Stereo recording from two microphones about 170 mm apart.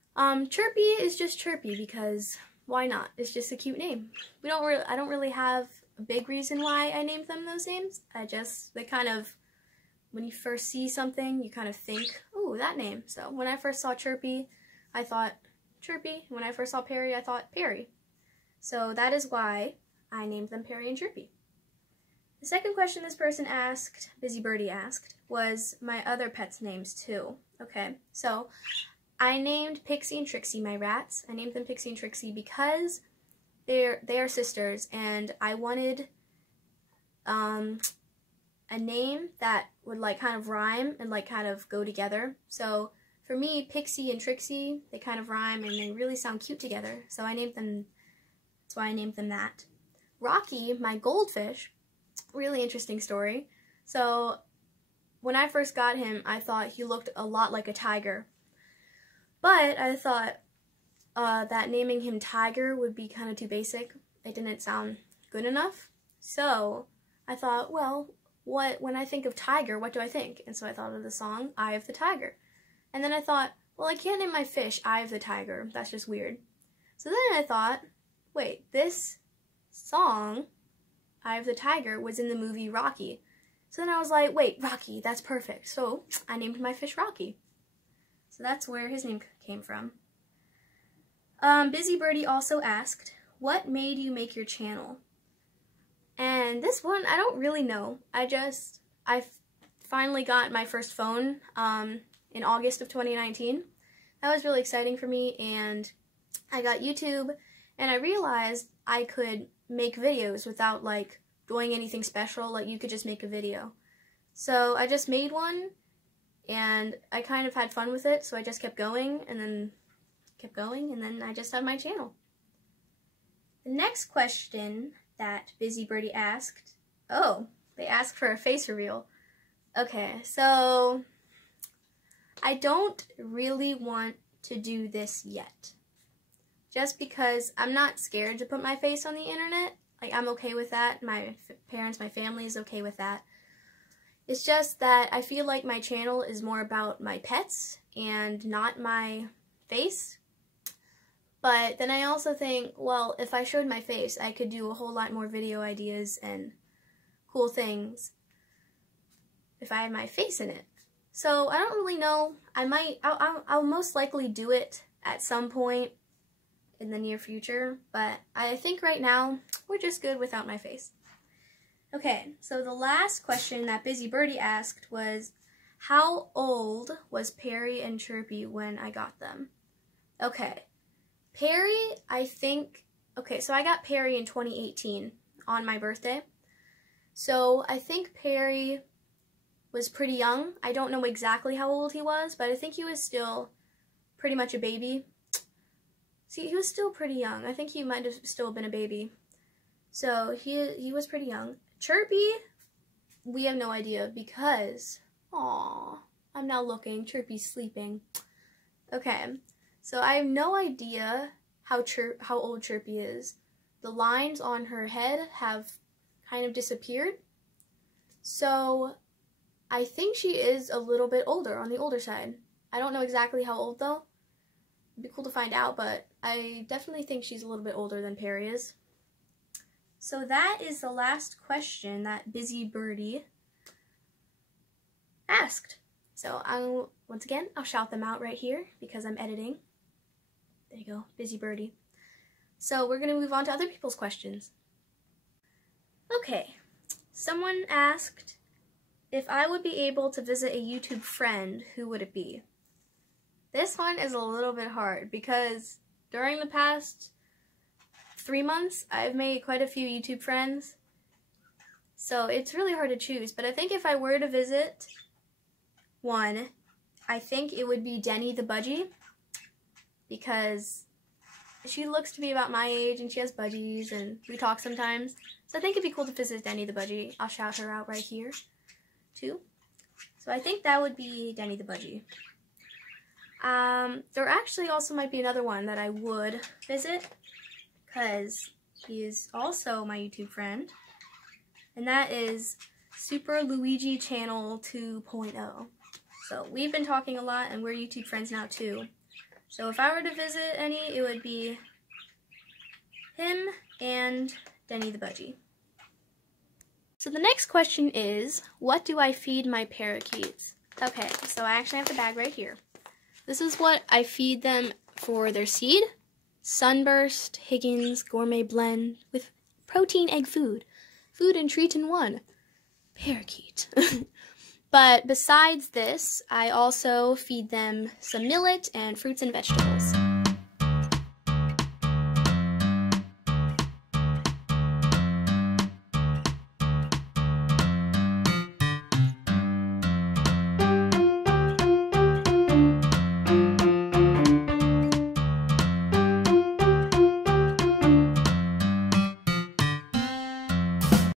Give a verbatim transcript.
Um, Chirpy is just Chirpy because why not? It's just a cute name. We don't really, I don't really have a big reason why I named them those names. I just, they kind of, when you first see something, you kind of think, ooh, that name. So when I first saw Chirpy, I thought Chirpy. When I first saw Perry, I thought Perry. So that is why I named them Perry and Chirpy. The second question this person asked, Busy Birdie asked, was my other pets' names too. Okay, so I named Pixie and Trixie my rats. I named them Pixie and Trixie because they're they are sisters, and I wanted um, a name that would like kind of rhyme and like kind of go together. So for me, Pixie and Trixie, they kind of rhyme and they really sound cute together. So I named them. That's why I named them that. Rocky, my goldfish, really interesting story. So when I first got him, I thought he looked a lot like a tiger. But I thought uh, that naming him Tiger would be kind of too basic. It didn't sound good enough. So I thought, well, what when I think of tiger, what do I think? And so I thought of the song, Eye of the Tiger. And then I thought, well, I can't name my fish Eye of the Tiger. That's just weird. So then I thought, wait, this song, Eye of the Tiger, was in the movie Rocky. So then I was like, wait, Rocky, that's perfect. So I named my fish Rocky. So that's where his name came from. Um, Busy Birdie also asked, what made you make your channel? And this one, I don't really know. I just, I finally got my first phone um, in August of twenty nineteen. That was really exciting for me, and I got YouTube, and I realized I could make videos without like doing anything special. Like you could just make a video. So I just made one, and I kind of had fun with it, so I just kept going and then kept going and then I just had my channel. The next question that Busy Birdie asked, oh, they asked for a face reveal. Okay, so I don't really want to do this yet. Just because I'm not scared to put my face on the internet. Like, I'm okay with that. My parents, my family is okay with that. It's just that I feel like my channel is more about my pets and not my face. But then I also think, well, if I showed my face, I could do a whole lot more video ideas and cool things if I had my face in it. So I don't really know. I might, I'll, I'll, I'll most likely do it at some point in the near future, but I think right now we're just good without my face. Okay, so the last question that Busy Birdie asked was, how old was Perry and Chirpy when I got them? Okay, Perry, I think, okay, so I got Perry in twenty eighteen on my birthday. So I think Perry was pretty young. I don't know exactly how old he was, but I think he was still pretty much a baby. See, he was still pretty young. I think he might have still been a baby. So he he was pretty young. Chirpy, we have no idea because, aw, I'm now looking. Chirpy's sleeping. Okay, so I have no idea how Chir how old Chirpy is. The lines on her head have kind of disappeared. So I think she is a little bit older, on the older side. I don't know exactly how old though. It'd be cool to find out, but I definitely think she's a little bit older than Perry is. So that is the last question that Busy Birdie asked. So I'll, once again, I'll shout them out right here because I'm editing. There you go, Busy Birdie. So we're going to move on to other people's questions. Okay, someone asked, if I would be able to visit a YouTube friend, who would it be? This one is a little bit hard because during the past three months, I've made quite a few YouTube friends. So it's really hard to choose, but I think if I were to visit one, I think it would be Denny the Budgie because she looks to be about my age and she has budgies and we talk sometimes. So I think it'd be cool to visit Denny the Budgie. I'll shout her out right here too. So I think that would be Denny the Budgie. Um, there actually also might be another one that I would visit because he is also my YouTube friend, and that is Super Luigi Channel two point oh. So we've been talking a lot and we're YouTube friends now too. So if I were to visit any, it would be him and Denny the Budgie. So the next question is, what do I feed my parakeets? Okay, so I actually have the bag right here. This is what I feed them for their seed. Sunburst Higgins Gourmet Blend with protein egg food. Food and treat in one. Parakeet. But besides this, I also feed them some millet and fruits and vegetables.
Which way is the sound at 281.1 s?
15° right (ahead or behind).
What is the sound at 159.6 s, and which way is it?
A woman's voice, 15° right (ahead or behind).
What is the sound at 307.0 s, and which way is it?
A woman's voice, 10° left (ahead or behind).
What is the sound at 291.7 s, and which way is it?
Speech, 10° right (ahead or behind).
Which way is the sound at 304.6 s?
15° right (ahead or behind).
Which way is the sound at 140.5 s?
15° right (ahead or behind).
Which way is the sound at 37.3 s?
15° right (ahead or behind).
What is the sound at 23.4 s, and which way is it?
Speech, 15° right (ahead or behind).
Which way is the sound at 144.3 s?
20° right (ahead or behind).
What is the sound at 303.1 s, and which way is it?
Speech, 10° right (ahead or behind).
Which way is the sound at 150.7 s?
20° right (ahead or behind).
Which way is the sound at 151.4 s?
15° right (ahead or behind).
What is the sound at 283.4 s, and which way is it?
Speech, 10° right (ahead or behind).